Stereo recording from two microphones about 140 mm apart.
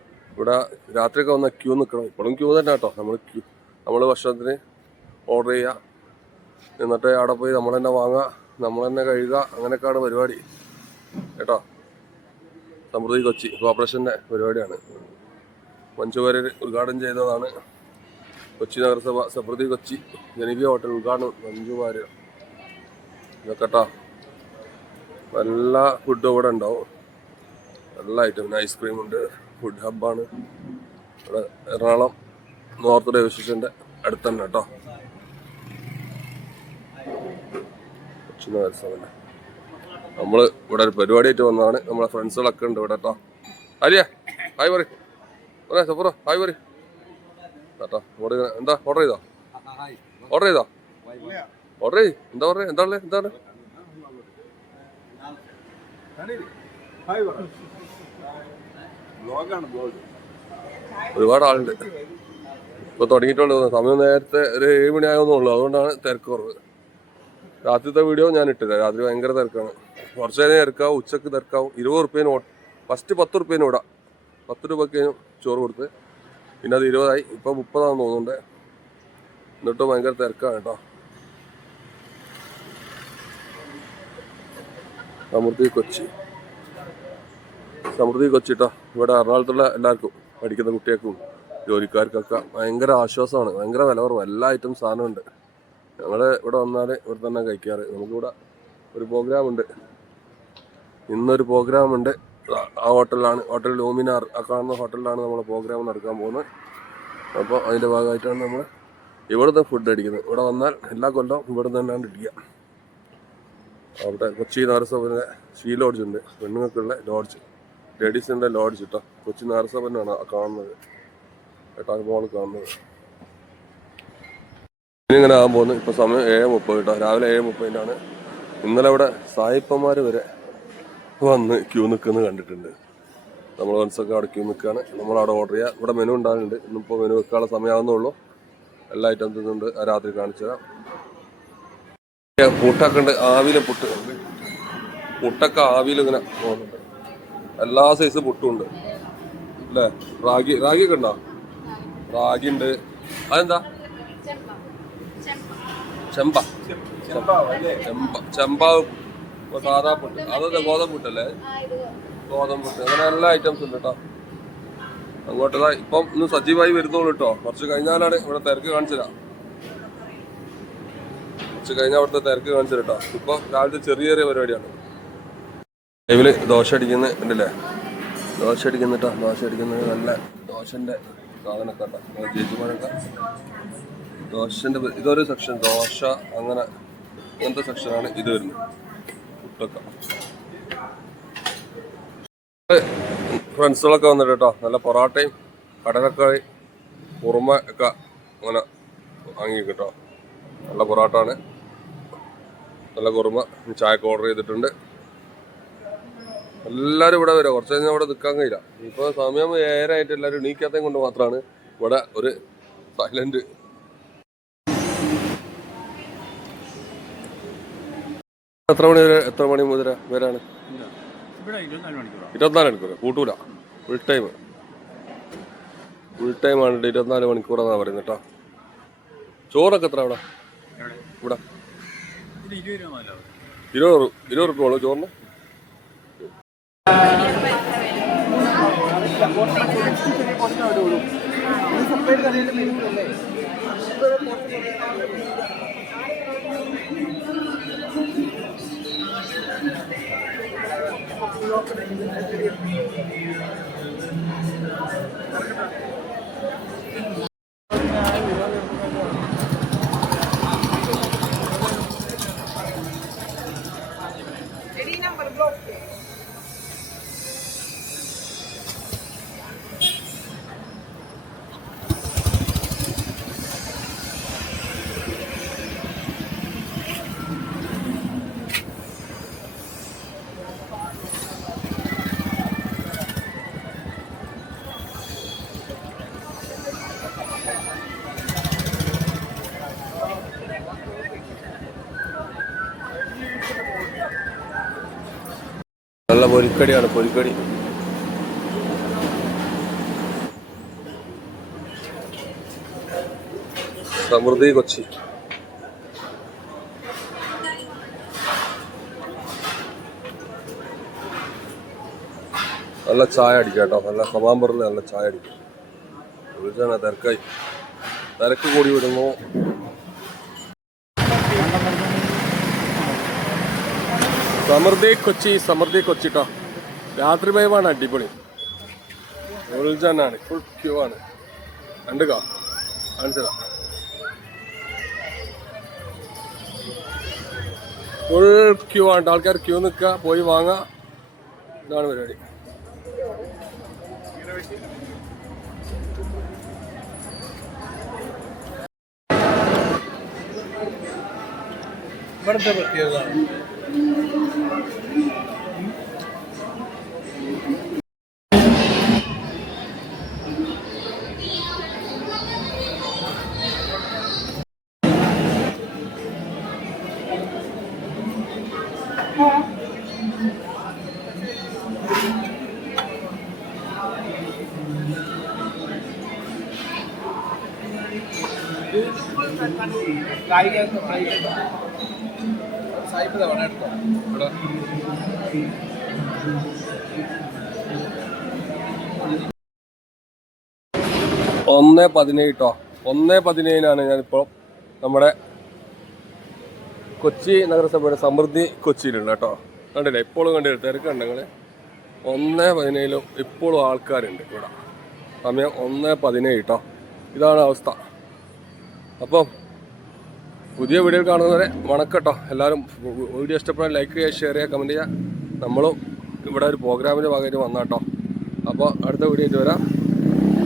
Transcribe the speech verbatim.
ഇവിടെ രാത്രിയൊക്കെ വന്നാൽ ക്യൂ നിൽക്കണം. ഇപ്പോഴും ക്യൂ തന്നെ കേട്ടോ. നമ്മൾ ക്യൂ നമ്മൾ ഭക്ഷണത്തിന് ഓർഡർ ചെയ്യുക, എന്നിട്ട് അവിടെ പോയി നമ്മൾ തന്നെ വാങ്ങുക, നമ്മൾ തന്നെ കഴുകുക, അങ്ങനെയൊക്കെയാണ് പരിപാടി കേട്ടോ. സമൃദ്ധി കൊച്ചി കോർപ്പറേഷൻ്റെ പരിപാടിയാണ്. മഞ്ജുവാര്യർ ഉദ്ഘാടനം ചെയ്തതാണ്. കൊച്ചി നഗരസഭ സമൃദ്ധി കൊച്ചി ജനകീയ ഹോട്ടൽ ഉദ്ഘാടനം മഞ്ജുവാര്യർ. ഇതൊക്കെ കേട്ടോ നല്ല ഫുഡ് ഇവിടെ ഉണ്ടാവും, നല്ല ഐറ്റം. ഐസ്ക്രീം ഉണ്ട്, ഫുഡ് ഹബ്ബാണ് ഇവിടെ. എറണാകുളം നോർത്ത് റെയിൽവേ സ്റ്റേഷൻ്റെ അടുത്ത് തന്നെ കേട്ടോ കൊച്ചി നഗരസഭ. നമ്മൾ ഇവിടെ ഒരു പരിപാടിയായിട്ട് വന്നതാണ്. നമ്മളെ ഫ്രണ്ട്സുകളൊക്കെ ഉണ്ട് ഇവിടെ കേട്ടോ. ആര്യ ഹായ് പറ പറയാ സഫറ ഹായ് പറ കേട്ടോ. ഇവിടെ എന്താ ഓർഡർ ചെയ്തോ ഓർഡർ ചെയ്തോ ഓർഡർ ചെയ്ത് എന്താ പറയുക എന്താ ഉള്ളത് എന്താണ് ഒരുപാട് ആളുണ്ട്. ഇപ്പോൾ തുടങ്ങിയിട്ടുള്ളൂ. സമയം നേരത്തെ ഒരു ഏഴ് മണിയാകുന്നുള്ളൂ, അതുകൊണ്ടാണ് തിരക്ക് കുറവ്. രാത്രിത്തെ വീഡിയോ ഞാൻ ഇട്ടില്ല. രാത്രി ഭയങ്കര തിരക്കാണ്. കുറച്ച് നേരം തിരക്കാവും, ഉച്ചക്ക് തിരക്കാവും. ഇരുപത് റുപ്യേന് ഫസ്റ്റ് പത്ത് റുപ്യേന് ഇടാം. പത്ത് രൂപയ്ക്കേനും ചോറ് കൊടുത്ത്, പിന്നെ അത് ഇരുപതായി, ഇപ്പം മുപ്പതാണെന്ന് തോന്നുന്നുണ്ട്. എന്നിട്ടും ഭയങ്കര തിരക്കാണ് കേട്ടോ. സമൃദ്ധി കൊച്ചി സമൃദ്ധി കൊച്ചി കേട്ടോ. ഇവിടെ എറണാകുളത്തുള്ള എല്ലാവർക്കും, പഠിക്കുന്ന കുട്ടികൾക്കും ജോലിക്കാർക്കൊക്കെ ഭയങ്കര ആശ്വാസമാണ്. ഭയങ്കര വില കുറവ്, എല്ലാ ഐറ്റം സാധനമുണ്ട്. ഞങ്ങൾ ഇവിടെ വന്നാൽ ഇവിടെ തന്നെ കഴിക്കാറ്. നമുക്കിവിടെ ഒരു പ്രോഗ്രാമുണ്ട്, ഇന്നൊരു പ്രോഗ്രാമുണ്ട്. ആ ഹോട്ടലിലാണ്, ഹോട്ടൽ ലൂമിനാർ ആ കാണുന്ന ഹോട്ടലിലാണ് നമ്മൾ പ്രോഗ്രാം നടക്കാൻ പോകുന്നത്. അപ്പോൾ അതിൻ്റെ ഭാഗമായിട്ടാണ് നമ്മൾ ഇവിടുന്ന് ഫുഡ് അടിക്കുന്നത്. ഇവിടെ വന്നാൽ എല്ലാ കൊല്ലവും ഇവിടെ നിന്ന് തന്നെയാണ് ഇടിക്കുക. അവിടെ കൊച്ചി നഗരസഭയുടെ ഷീ ലോഡ്ജ് ഉണ്ട്, പെണ്ണുങ്ങൾക്കുള്ള ലോഡ്ജ്, ലേഡീസിൻ്റെ ലോഡ്ജ് കേട്ടോ. കൊച്ചി നഗരസഭനാണ് കാണുന്നത് കേട്ടോ, മോൾ കാണുന്നത്. ഇങ്ങനെ ആകാൻ പോകുന്നു. ഇപ്പോൾ സമയം ഏഴ് മുപ്പത് കേട്ടോ, രാവിലെ ഏഴ് മുപ്പതിനാണ്. ഇന്നലെ ഇവിടെ സായിപ്പന്മാർ വരെ വന്ന് ക്യൂ നിൽക്കുന്നത് കണ്ടിട്ടുണ്ട്. നമ്മൾ ഫ്രണ്ട്സൊക്കെ അവിടെ ക്യൂ നിൽക്കുകയാണ്. നമ്മളവിടെ ഓർഡർ ചെയ്യുക. ഇവിടെ മെനു ഉണ്ടാകുന്നുണ്ട്. ഇന്നിപ്പോൾ മെനു വെക്കാനുള്ള സമയമാകുന്നുള്ളൂ. എല്ലാ ഐറ്റംസും ഉണ്ട്. രാത്രി കാണിച്ചു തരാം. പുട്ടൊക്കെ ഉണ്ട്, ആവിയിലെ പുട്ട്. പുട്ടൊക്കെ ആവിയിൽ ഇങ്ങനെ പോകുന്നുണ്ട്. എല്ലാ സൈസ് പുട്ടും ഉണ്ട് അല്ലേ. റാഗി റാഗിയൊക്കെ ഉണ്ടോ? റാഗി ഉണ്ട്. അതെന്താ ചെമ്പ ചെമ്പ ചെമ്പാവ് സാധാ പുട്ട്. അതെ ഗോതമ്പ് പുട്ടല്ലേ, ഗോതമ്പ് പുട്ട്. അങ്ങനെ എല്ലാ ഐറ്റംസും ഉണ്ട് കേട്ടോ. അങ്ങോട്ടതാ ഇപ്പം ഇന്ന് സജീവമായി വരുന്നുള്ളൂ കേട്ടോ. കുറച്ച് കഴിഞ്ഞാലാണ് ഇവിടെ തിരക്ക് കാണിച്ചതാ. കുറച്ച് കഴിഞ്ഞാൽ അവിടുത്തെ തിരക്ക് കാണിച്ചു കേട്ടോ. ഇപ്പോൾ രാവിലത്തെ ചെറിയ ചെറിയ പരിപാടിയാണ്. ലൈവില് ദോശ അടിക്കുന്നത് ഉണ്ടല്ലേ, ദോശ അടിക്കുന്നിട്ടോ. ദോശ അടിക്കുന്നത് നല്ല ദോശൻ്റെ സാധനമൊക്കെ ഉണ്ടോ ചേച്ചിമാരൊക്കെ. ദോശൻ്റെ ഇതൊരു സെക്ഷൻ, ദോശ അങ്ങനെ അങ്ങനത്തെ സെക്ഷനാണ് ഇത് വരുന്നത്. പുട്ടൊക്കെ ഫ്രണ്ട്സുകളൊക്കെ വന്നിട്ട് കേട്ടോ. നല്ല പൊറാട്ടയും കടലക്കറി കുറുമ ഒക്കെ അങ്ങനെ വാങ്ങി കേട്ടോ. നല്ല പൊറാട്ടാണ്, നല്ല കുറുമ. ചായക്ക് ഓർഡർ ചെയ്തിട്ടുണ്ട്. എല്ലാവരും ഇവിടെ വരിക. കുറച്ച് കഴിഞ്ഞാൽ ഇവിടെ നിൽക്കാൻ കഴിയില്ല. ഇപ്പോൾ സമയം ഏഴായിട്ട് എല്ലാവരും എണീക്കാത്തതും കൊണ്ട് മാത്രമാണ് ഇവിടെ ഒരു സൈലൻറ്റ് എത്ര മണി വരെ എത്ര മണി മുതൽ വരാണ്? ഇരുപത്തിനാല് മണിക്കൂർ കൂട്ടൂല, ഫുൾ ടൈം ഫുൾ ടൈം ആണ്. ഇരുപത്തിനാല് മണിക്കൂറാന്നാ പറയുന്നത് കേട്ടോ. ചോറൊക്കെ എത്ര അവിടെ? ഇവിടെ ഇരുപത് ഇരുപത് റുപ്യ ഉള്ളൂ ചോറിന്. നല്ല പൊരിക്കടിയാണ്, പൊരിക്കടി. സമൃദ്ധി കൊച്ചി. നല്ല ചായ അടിക്കാം കേട്ടോ, നല്ല കമാമ്പറിൽ നല്ല ചായ അടിക്കാം. വിളിച്ചാണ് തിരക്കായി, തിരക്ക് കൂടി വിടുന്നു. സമൃദ്ധി കൊച്ചി, സമൃദ്ധി കൊച്ചിട്ടോ. രാത്രി വൈവാണ് അടിപൊളി. ഒറിജിനാണ്, ഫുൾ ക്യൂ ആണ്. കണ്ടുക കാണിച്ചതാ, ഫുൾ ക്യൂ ആണ്. ആൾക്കാർ ക്യൂ നിൽക്കുക, പോയി വാങ്ങുക. ഇതാണ് പരിപാടി. ഇവിടുത്തെ പ്രത്യേകത സായിപ്പ് തവണ എടുത്തോ ഇവിടെ. ഒന്ന് പതിനേഴ് കേട്ടോ, ഒന്ന് പതിനേഴിനാണ് ഞാനിപ്പോൾ നമ്മുടെ കൊച്ചി നഗരസഭയുടെ സമൃദ്ധി കൊച്ചിയിലുണ്ട് കേട്ടോ. കണ്ടില്ലേ, ഇപ്പോഴും കണ്ടില്ല, തിരക്കുണ്ട് നിങ്ങൾ. ഒന്ന് പതിനേഴിലും ഇപ്പോഴും ആൾക്കാരുണ്ട് ഇവിടെ. സമയം ഒന്ന് പതിനേഴ് കേട്ടോ. ഇതാണ് അവസ്ഥ. അപ്പം പുതിയ വീഡിയോ കാണുന്നവരെ വണക്കട്ടോ. എല്ലാവരും വീഡിയോ ഇഷ്ടപ്പെടാൻ ലൈക്ക് ചെയ്യുക, ഷെയർ ചെയ്യുക, കമൻറ്റ് ചെയ്യുക. നമ്മളും ഇവിടെ ഒരു പ്രോഗ്രാമിൻ്റെ ഭാഗമായിട്ട് വന്നാട്ടോ. അപ്പോൾ അടുത്ത വീഡിയോ ആയിട്ട് വരാം.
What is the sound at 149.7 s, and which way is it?
A man's voice, 30° left (ahead or behind).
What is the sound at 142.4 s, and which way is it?
Speech, 5° left (ahead or behind).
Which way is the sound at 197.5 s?
15° right (ahead or behind).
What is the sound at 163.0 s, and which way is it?
Speech, 5° left (ahead or behind).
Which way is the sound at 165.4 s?
Centre (ahead or behind).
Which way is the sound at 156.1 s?
Centre (ahead or behind).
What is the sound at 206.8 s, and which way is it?
Speech, 5° right (ahead or behind).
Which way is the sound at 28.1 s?
15° right (ahead or behind).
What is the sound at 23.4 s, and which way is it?
A man's voice, 10° right (ahead or behind).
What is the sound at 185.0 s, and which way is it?
A man's voice, 10° left (ahead or behind).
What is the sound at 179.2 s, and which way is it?
Speech, 20° left (ahead or behind).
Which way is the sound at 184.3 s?
5° right (ahead or behind).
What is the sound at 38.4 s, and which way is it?
Speech, 15° right (ahead or behind).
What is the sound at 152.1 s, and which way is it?
A man's voice, centre (ahead or behind).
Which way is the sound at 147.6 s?
10° left (ahead or behind).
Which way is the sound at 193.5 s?
10° right (ahead or behind).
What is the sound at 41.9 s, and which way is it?
A man's voice, 5° right (ahead or behind).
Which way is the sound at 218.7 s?
15° left (ahead or behind).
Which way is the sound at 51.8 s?
Centre (ahead or behind).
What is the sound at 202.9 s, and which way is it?
Speech, centre (ahead or behind).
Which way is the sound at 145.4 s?
5° left (ahead or behind).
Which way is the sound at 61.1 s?
10° right (ahead or behind).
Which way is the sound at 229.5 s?
5° left (ahead or behind).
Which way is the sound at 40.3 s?
5° right (ahead or behind).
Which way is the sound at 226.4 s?
5° left (ahead or behind).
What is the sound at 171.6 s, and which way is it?
A man's voice, centre (ahead or behind).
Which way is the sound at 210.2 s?
5° left (ahead or behind).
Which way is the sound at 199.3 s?
20° right (ahead or behind).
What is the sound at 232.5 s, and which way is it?
Speech, 20° left (ahead or behind).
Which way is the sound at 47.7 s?
10° right (ahead or behind).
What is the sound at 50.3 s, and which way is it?
A man's voice, centre (ahead or behind).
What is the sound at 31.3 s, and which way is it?
A man's voice, 10° right (ahead or behind).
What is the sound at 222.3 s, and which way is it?
Speech, 5° left (ahead or behind).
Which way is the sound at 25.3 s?
20° right (ahead or behind).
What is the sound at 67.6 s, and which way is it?
A man's voice, 15° right (ahead or behind).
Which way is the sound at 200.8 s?
Centre (ahead or behind).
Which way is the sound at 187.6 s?
Centre (ahead or behind).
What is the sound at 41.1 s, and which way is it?
Speech, 20° right (ahead or behind).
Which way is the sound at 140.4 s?
5° right (ahead or behind).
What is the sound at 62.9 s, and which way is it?
A man's voice, 10° right (ahead or behind).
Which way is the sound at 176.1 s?
5° left (ahead or behind).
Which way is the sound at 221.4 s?
20° left (ahead or behind).